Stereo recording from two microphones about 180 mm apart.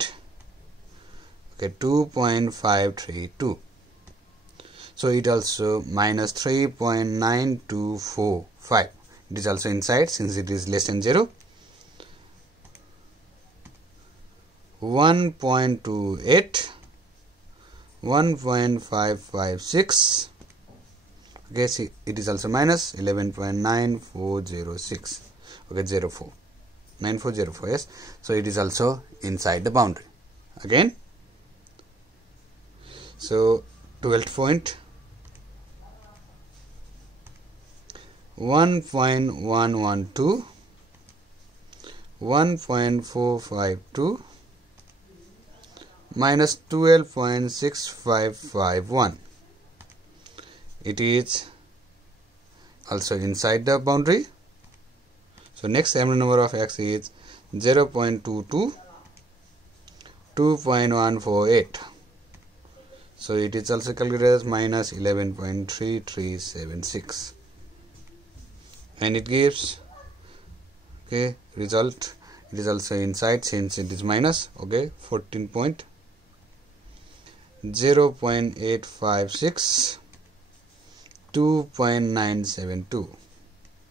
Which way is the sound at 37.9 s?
25° right (ahead or behind).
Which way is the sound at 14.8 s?
25° right (ahead or behind).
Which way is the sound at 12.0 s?
30° right (ahead or behind).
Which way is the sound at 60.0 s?
25° right (ahead or behind).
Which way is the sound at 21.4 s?
20° right (ahead or behind).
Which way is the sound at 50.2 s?
30° right (ahead or behind).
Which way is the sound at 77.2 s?
30° right (ahead or behind).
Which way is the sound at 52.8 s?
20° right (ahead or behind).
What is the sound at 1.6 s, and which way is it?
Speech, 20° right (ahead or behind).